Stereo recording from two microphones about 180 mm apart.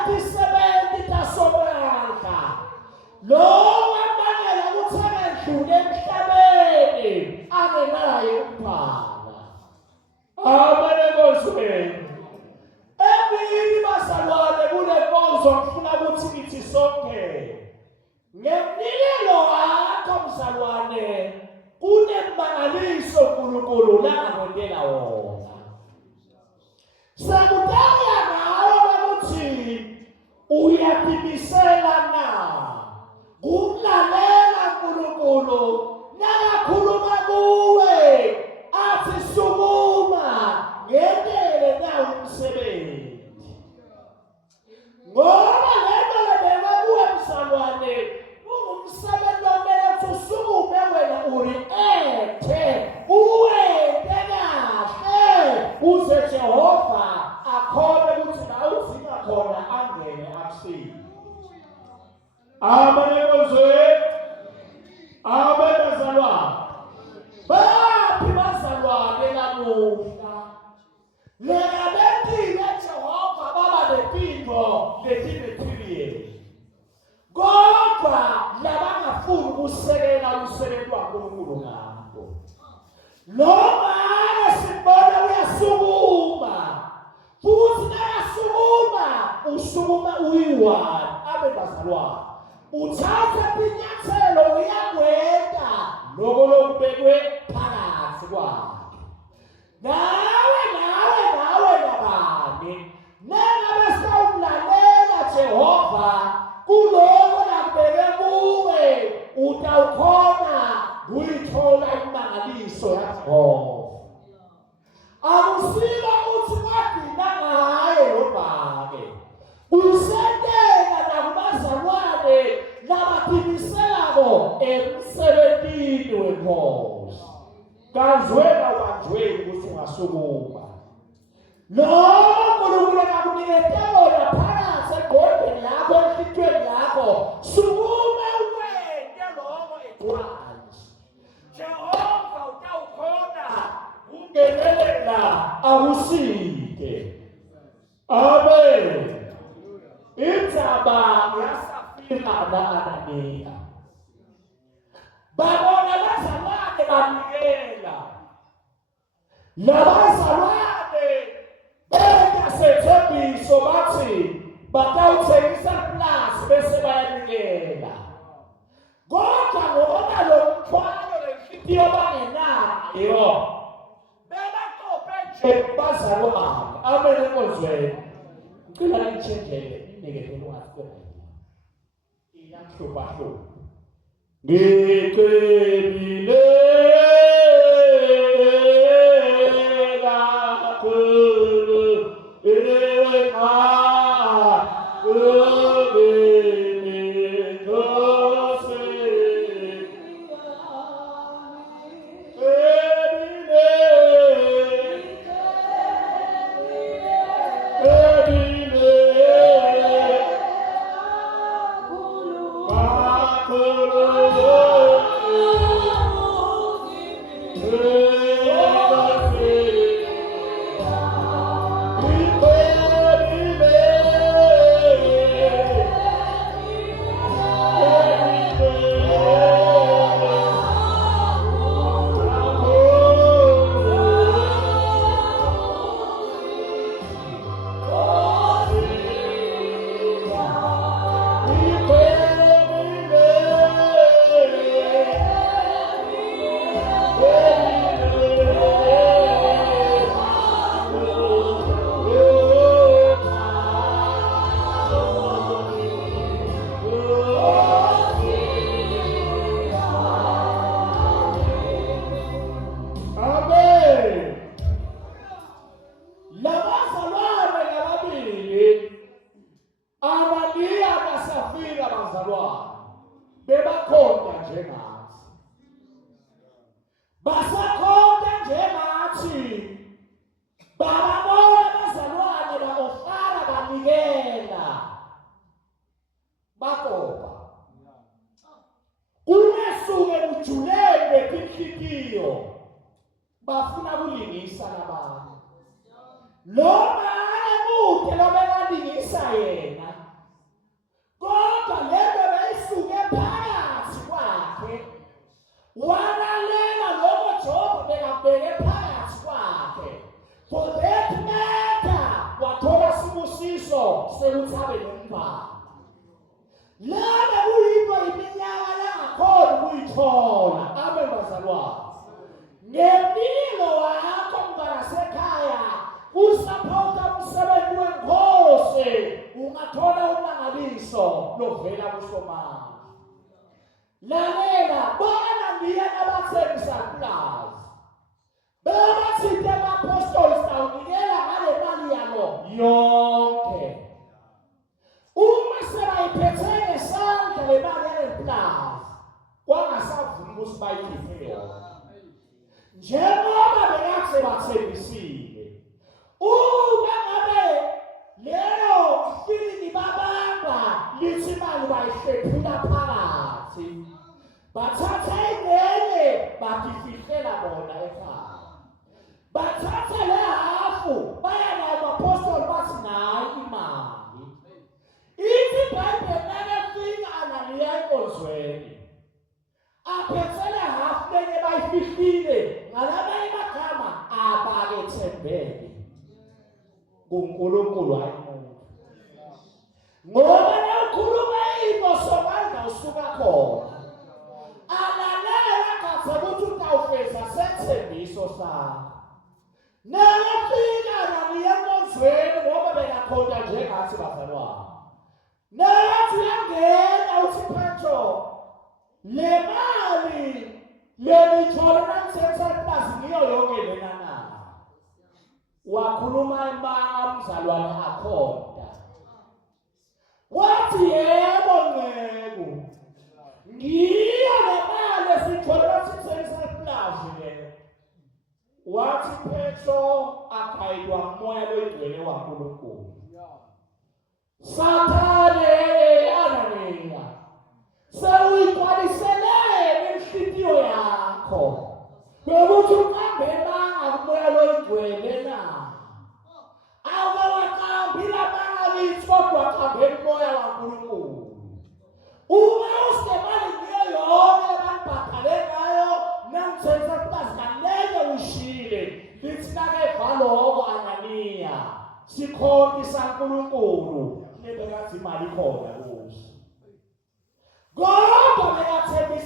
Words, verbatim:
Isebenzi tasobalka. Lo wamangela kuthengedlule emhlabeni angenayo umbala. Amen ngosweni. Emini bazalwane kule nkonzo ngifuna ukuthi ngithi sonke. Ngemnikelo wakho mzalwane kunemangaliso uNkulunkulu langakwendela wona. Sakudala ngawo ukuthi uyatimisela na kumlalela uNkulunkulu nakakhuluma kuwe athi sukuma ngendele nawo umsebenzi. Ngoba lento lebeka kuwe mzalwane ungumsebenzi omele usukume wena uri-ethe uwente kahle uze Jehova akhona ukuthi la udzinga khona angene akusize. Amen ngozweni. Amen bazalwane. Baphi bazalwane lamuhla lekabethile Jehova baba lempilo letimaterial kodwa labangafuni ukusekela umsebenzi waNkulunkulu ngakho. Lo manje sibona uyasukuma futhi nakasukuma usukuma uyiwani abe bazalwane uthatha inyathelo uyakwenda lokho lokubekwe phakathi kwakhe. Nawe nawe nawe nabani nengabe sawumlalela Jehova kuloko lakubeke kuwe utawukhona kuyithola imangaliso yaJehova. Akusila ukuthi bagcina ngaye lo bhake usenteka nakubazalwane labatimiselayo emsebentini wenkosi. Kazwela ubanjweni ukuthi ungasukuma. Lo Nkulunkulu akakunikete wona phakathi egqondweni yakho enhlitweni yakho sukuma uwente lokho egcwala. Jehova utawukhona ungenelela akusinde. Amen. Indzaba yasafika na-Ananiya. Babona bazalwane banikela. Labazalwane beka sethembiso bathi batawuthengisa plus bese bayanikela. Kodwa ngoba lo mthwalo lenhliziyo bangenayo bebaqophe nje bazalwane. Amen ngozweni. Ngicela ngichenjele inekele wasikho. Iyahlupa hlupa. Ngicebile kakhulu eha ubini tose ebile ebile kakhulu Bafuna kulingisa nabantu. Loma emude lobekalingisa yena. Kodwa lento beyisuke phakathi kwakhe. Walalela lokho Job bekabheke phakathi kwakhe. For that matter, wathola sibusiso sekuthabe nembala. Laba kuyinto iminyaka yangakhona ukuyithola abe bazalwane. Ngempilo wakho mntanasekhaya usapota umsebenzi wenkosi ungathola umangaliso lovela kuSomandla. Lalela bona niye nabathembisa plaza. Babathinte abapostoli sawunikela ngale mali yalo yonke. Uma sebayiphethe ngesandla le mali yale plaza kwangasavumi ukuthi bayikhiphe yona. Njengoba bekade bathembisile uma ngabe lelo feeling babamba lithi imali bayihlephula phakathi bathatha ingene bakifihlela bona ekhaya bathatha le hafu baya nayo apostoli bathi nayi imali ithi Bible nakafika Ananiya enkonzweni aphethele hafu lenge bayifihlile ngalaba emagama abakethembeke kuNkulunkulu ayimuntu. Ngoba nawukhuluma into Somandla usuka khona. Alalela kahle ukuthi utawufeza sethembiso sakho. Nalafika Ananiya enkonzweni ngoba bekakhonda njengathi bazalwane. Nathi yangena uthi Petro le mali yeni thola nansenza plus ngiyo yonke lena na wakhuluma imanga umzalwane akhonda wathi yebo ngeke ngiyo le mali sithola nansenza plus le wathi Petro akaidwa moya loyigcwele waNkulunkulu Sathane Ananiya sewuyiqalisele inhliziyo yakho ukuthi ungambelanga kumoya loyigcwele na awakakambi lamali kodwa kambe umoya waNkulunkulu uma usemali ngiyo yonke abanthathale ngayo namthenza kubazikaleke ushile lithi nake valoko Ananiya sikhonke saNkulunkulu nebekathi imali khona kuzo. God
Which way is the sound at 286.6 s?
15° right (ahead or behind).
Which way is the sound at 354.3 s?
15° right (ahead or behind).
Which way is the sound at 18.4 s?
10° right (ahead or behind).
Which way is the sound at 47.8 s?
10° right (ahead or behind).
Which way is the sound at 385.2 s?
50° right (ahead or behind).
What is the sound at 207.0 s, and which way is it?
Music, 30° right (ahead or behind).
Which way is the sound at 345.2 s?
10° right (ahead or behind).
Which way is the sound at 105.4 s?
50° right (ahead or behind).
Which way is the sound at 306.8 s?
35° right (ahead or behind).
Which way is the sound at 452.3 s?
10° right (ahead or behind).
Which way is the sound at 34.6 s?
35° right (ahead or behind).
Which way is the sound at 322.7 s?
15° right (ahead or behind).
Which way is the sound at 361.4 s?
15° right (ahead or behind).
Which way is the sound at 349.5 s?
10° right (ahead or behind).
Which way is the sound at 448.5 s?
35° right (ahead or behind).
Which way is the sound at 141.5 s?
10° left (ahead or behind).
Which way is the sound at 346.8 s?
10° right (ahead or behind).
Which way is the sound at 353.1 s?
45° right (ahead or behind).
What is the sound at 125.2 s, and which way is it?
Choir, 10° right (ahead or behind).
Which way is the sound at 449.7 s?
10° right (ahead or behind).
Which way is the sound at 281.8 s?
10° left (ahead or behind).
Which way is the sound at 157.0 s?
5° left (ahead or behind).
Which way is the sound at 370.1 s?
10° right (ahead or behind).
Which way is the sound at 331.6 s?
35° right (ahead or behind).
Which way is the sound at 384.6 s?
35° right (ahead or behind).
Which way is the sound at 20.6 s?
10° right (ahead or behind).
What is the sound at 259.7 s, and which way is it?
Music, 55° right (ahead or behind).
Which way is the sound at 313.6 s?
10° right (ahead or behind).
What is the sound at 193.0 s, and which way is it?
Mantra, 15° right (ahead or behind).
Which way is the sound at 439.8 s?
10° right (ahead or behind).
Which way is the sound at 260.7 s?
10° right (ahead or behind).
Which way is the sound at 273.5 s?
10° right (ahead or behind).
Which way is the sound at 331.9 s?
10° right (ahead or behind).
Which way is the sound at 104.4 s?
15° right (ahead or behind).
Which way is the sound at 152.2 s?
15° right (ahead or behind).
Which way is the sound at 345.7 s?
10° right (ahead or behind).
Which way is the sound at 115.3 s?
15° right (ahead or behind).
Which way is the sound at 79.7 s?
40° right (ahead or behind).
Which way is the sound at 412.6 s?
10° right (ahead or behind).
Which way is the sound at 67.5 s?
10° right (ahead or behind).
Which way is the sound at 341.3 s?
10° right (ahead or behind).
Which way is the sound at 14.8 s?
10° right (ahead or behind).